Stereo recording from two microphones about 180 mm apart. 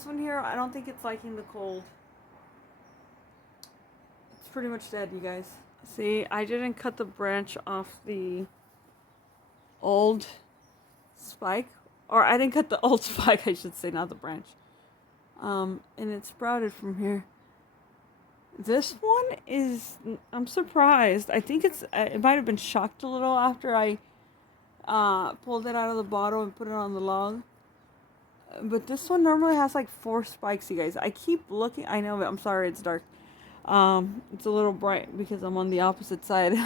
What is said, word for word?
This one here, I don't think it's liking the cold. It's pretty much dead, you guys. See, I didn't cut the branch off the old spike. Or I didn't cut the old spike, I should say, not the branch. Um, and it sprouted from here. This one is, I'm surprised. I think it's, it might have been shocked a little after I uh, pulled it out of the bottle and put it on the log. But this one normally has like four spikes, you guys. I keep looking. I know, I'm sorry, it's dark. Um, it's a little bright because I'm on the opposite side.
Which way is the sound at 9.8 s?
45° left (ahead or behind).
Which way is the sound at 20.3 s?
25° left (ahead or behind).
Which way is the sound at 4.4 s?
20° left (ahead or behind).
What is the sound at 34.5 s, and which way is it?
Speech, 25° left (ahead or behind).